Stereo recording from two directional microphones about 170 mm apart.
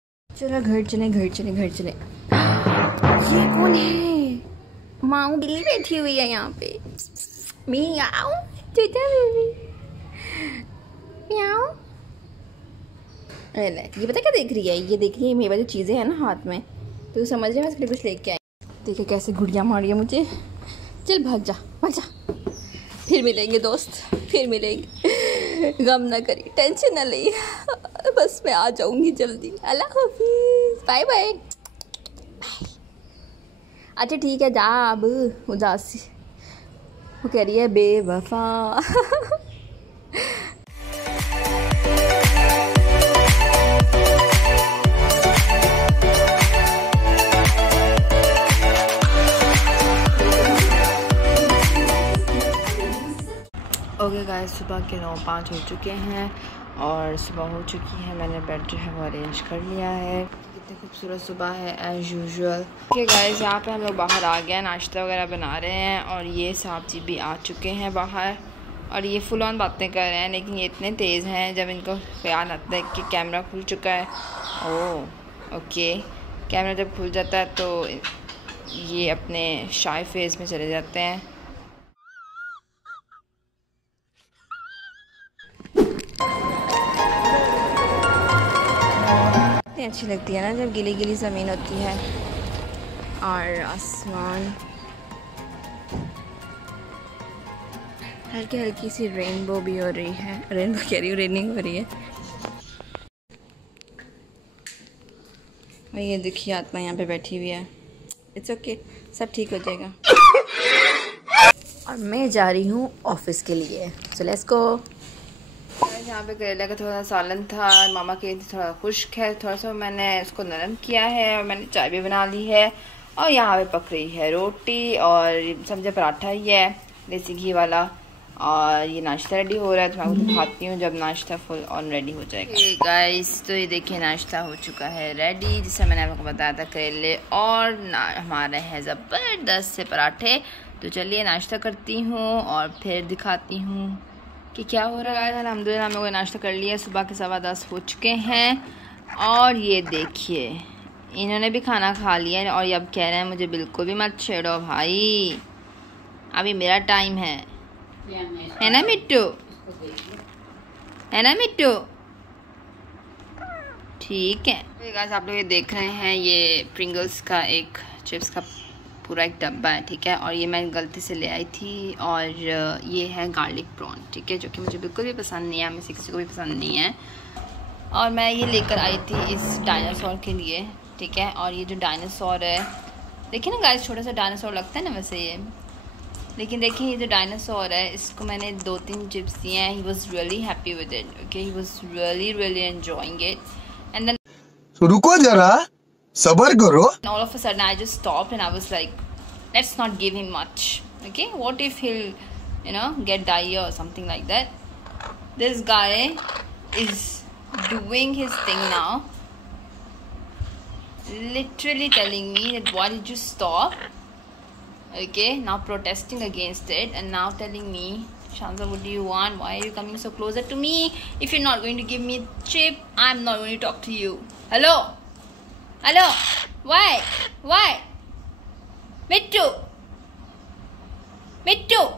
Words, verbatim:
चलो घर चले घर चले घर चले। ये कौन है? माऊ बिल्ली बैठी हुई है यहाँ पे। मियाऊ चूचा बेबी मियाऊ। अरे ये पता क्या देख रही है? ये देख रही है मेरे जो चीज़ें हैं ना हाथ में, तो समझ रहे हैं मैं इसके लिए कुछ लेके आई। देखिए कैसे गुड़िया मार रही है मुझे। चल भाग जा भाग जा, फिर मिलेंगे दोस्त, फिर मिलेंगे। गम ना करी, टेंशन ना ले, बस मैं आ जाऊंगी जल्दी। अल्लाह हाफिज़, बाय बाय। अच्छा ठीक है जा अब। उदासी वो कह रही है बेवफा। ओके गाइस, सुबह के नौ पाँच हो चुके हैं और सुबह हो चुकी है। मैंने बेड जो है वो अरेंज कर लिया है। कितनी खूबसूरत सुबह है एज़ यूजुअल। ओके गाइस, यहाँ पे हम लोग बाहर आ गए, नाश्ता वगैरह बना रहे हैं और ये साहब जी भी आ चुके हैं बाहर और ये फुल ऑन बातें कर रहे हैं, लेकिन ये इतने तेज़ हैं जब इनको ख्याल आता है कि कैमरा खुल चुका है। ओह ओके, कैमरा जब खुल जाता है तो ये अपने शाय फेस में चले जाते हैं। अच्छी लगती है ना जब गीली गीली ज़मीन होती है और आसमान हल्की हल्की सी रेनबो भी हो रही है। रेनबो कह रही हूँ, रेनिंग हो रही है। और ये देखिए आत्मा यहाँ पे बैठी हुई है। इट्स ओके, सब ठीक हो जाएगा। और मैं जा रही हूँ ऑफिस के लिए, सो लेट्स गो। यहाँ पे करेला का थोड़ा सालन था, मामा के थोड़ा खुश्क है, थोड़ा सा मैंने उसको नरम किया है और मैंने चाय भी बना ली है। और यहाँ पे पक रही है रोटी और समझे पराठा ही है देसी घी वाला। और ये नाश्ता रेडी हो रहा है, तो मैं उसको खाती हूँ जब नाश्ता फुल ऑन रेडी हो जाएगा। ये गाइस, तो ये देखिए नाश्ता हो चुका है रेडी, जिससे मैंने आपको बताया था करेले और हमारे हैं ज़बरदस्त से पराठे। तो चलिए नाश्ता करती हूँ और फिर दिखाती हूँ कि क्या हो रहा है। अल्हम्दुलिल्लाह हम लोगों ने नाश्ता कर लिया, सुबह के सवा दस हो चुके हैं। और ये देखिए इन्होंने भी खाना खा लिया और ये अब कह रहे हैं मुझे बिल्कुल भी मत छेड़ो भाई, अभी मेरा टाइम है, है ना मिट्टू, है ना मिट्टू? ठीक है गाइस, आप लोग ये देख रहे हैं ये प्रिंगल्स का एक चिप्स का पूरा एक डब्बा है, ठीक है। और ये मैं गलती से ले आई थी और ये है गार्लिक प्रॉन, ठीक है, जो कि मुझे बिल्कुल भी पसंद नहीं है, हमें किसी को भी पसंद नहीं है। और मैं ये लेकर आई थी इस डायनासोर के लिए, ठीक है। और ये जो डायनासोर है, देखिए ना गाइस, छोटा सा डायनासोर लगता है ना वैसे ये, लेकिन देखिए ये जो डायनासोर है इसको मैंने दो तीन चिप्स दिए हैं। He was really happy with it, okay, he was really really enjoying it. And then रुको जरा, सबर करो। All of a sudden I just stopped and I was like, let's not give him much, okay? What if he'll, you know, get diarrhea or something like that? This guy is doing his thing now, literally telling me that why did you stop? Okay, now protesting against it and now telling me, Shanza, what do you want? Why are you coming so closer to me? If you're not going to give me chip, I'm not going to talk to you. Hello? Hello? Why? Why? Mittu? Mittu?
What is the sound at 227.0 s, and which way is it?
Speech, 20° left (ahead or behind).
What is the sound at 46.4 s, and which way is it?
Music, centre (ahead or behind).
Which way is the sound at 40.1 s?
20° right (ahead or behind).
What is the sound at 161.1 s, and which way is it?
A woman's voice, 5° left (ahead or behind).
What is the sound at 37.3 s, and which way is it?
Speech, 25° right (ahead or behind).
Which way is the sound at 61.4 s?
10° left (ahead or behind).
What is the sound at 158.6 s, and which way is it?
A woman's voice, 5° left (ahead or behind).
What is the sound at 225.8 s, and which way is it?
Speech, 5° left (ahead or behind).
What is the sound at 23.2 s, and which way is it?
A woman's voice, 35° right (ahead or behind).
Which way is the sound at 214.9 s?
5° left (ahead or behind).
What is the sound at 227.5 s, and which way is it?
A woman's voice, centre (ahead or behind).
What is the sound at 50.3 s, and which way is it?
Music, centre (ahead or behind).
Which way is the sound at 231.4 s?
5° left (ahead or behind).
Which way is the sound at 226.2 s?
25° left (ahead or behind).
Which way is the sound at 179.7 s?
5° left (ahead or behind).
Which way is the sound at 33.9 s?
20° right (ahead or behind).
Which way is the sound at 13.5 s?
20° right (ahead or behind).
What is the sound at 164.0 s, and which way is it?
A woman's voice, 5° left (ahead or behind).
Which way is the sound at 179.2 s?
30° left (ahead or behind).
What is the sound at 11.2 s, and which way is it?
A woman's voice, 20° right (ahead or behind).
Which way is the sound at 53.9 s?
10° left (ahead or behind).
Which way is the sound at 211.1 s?
5° left (ahead or behind).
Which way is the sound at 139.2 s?
10° left (ahead or behind).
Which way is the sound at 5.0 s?
10° right (ahead or behind).